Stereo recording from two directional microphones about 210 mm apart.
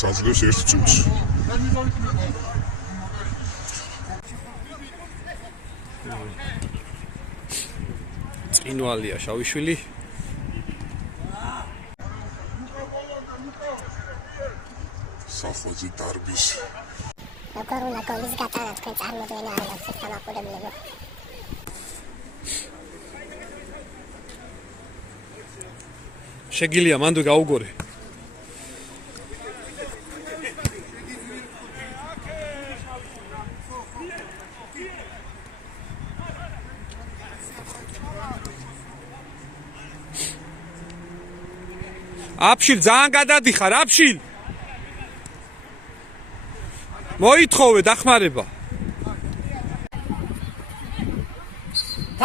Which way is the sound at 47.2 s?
5° right (ahead or behind).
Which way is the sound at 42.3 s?
Centre (ahead or behind).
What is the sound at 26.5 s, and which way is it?
Speech, centre (ahead or behind).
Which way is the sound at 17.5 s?
Centre (ahead or behind).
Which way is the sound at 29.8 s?
50° right (ahead or behind).